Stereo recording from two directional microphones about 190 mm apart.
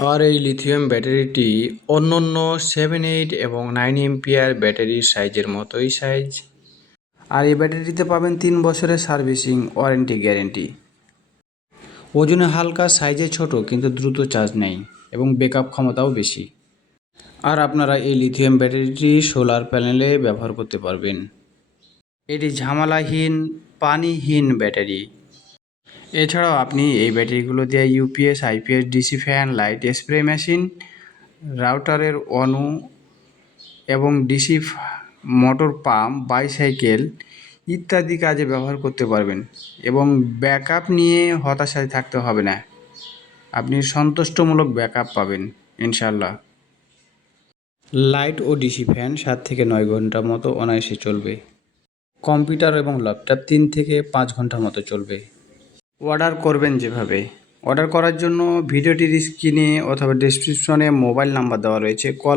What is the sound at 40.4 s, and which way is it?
A man's voice, 25° left (ahead or behind).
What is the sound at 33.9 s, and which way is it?
A man's voice, 20° left (ahead or behind).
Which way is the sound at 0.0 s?
15° left (ahead or behind).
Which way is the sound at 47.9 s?
35° left (ahead or behind).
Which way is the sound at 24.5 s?
25° left (ahead or behind).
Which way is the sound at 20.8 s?
30° left (ahead or behind).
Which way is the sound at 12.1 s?
30° left (ahead or behind).